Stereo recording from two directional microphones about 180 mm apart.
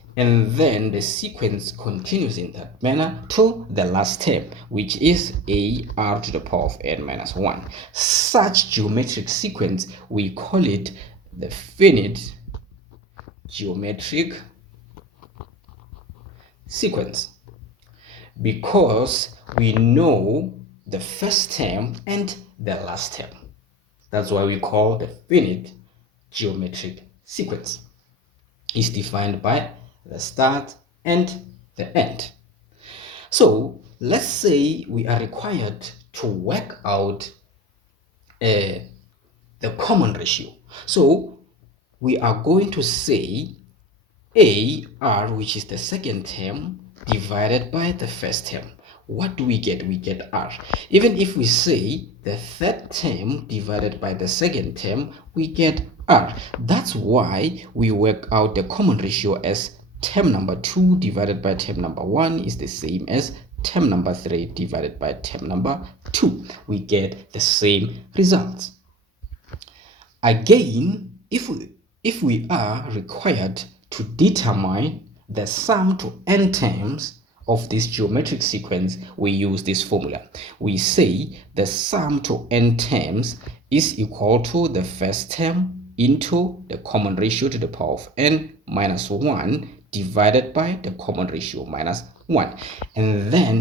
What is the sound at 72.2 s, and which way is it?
Speech, 35° right (ahead or behind).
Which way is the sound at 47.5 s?
30° right (ahead or behind).